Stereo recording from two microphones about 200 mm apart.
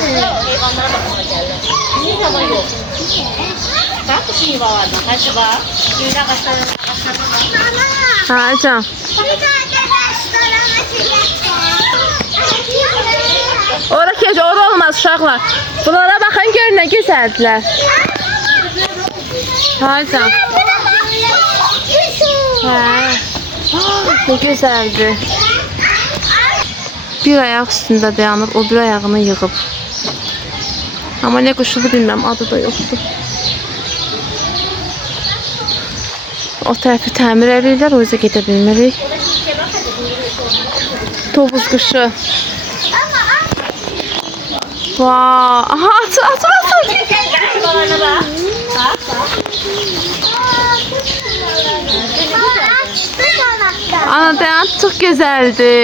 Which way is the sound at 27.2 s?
5° right (ahead or behind).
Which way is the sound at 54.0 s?
Centre (ahead or behind).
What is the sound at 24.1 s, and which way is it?
Speech, 15° right (ahead or behind).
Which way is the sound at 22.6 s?
25° right (ahead or behind).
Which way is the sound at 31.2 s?
Centre (ahead or behind).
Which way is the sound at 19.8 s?
15° right (ahead or behind).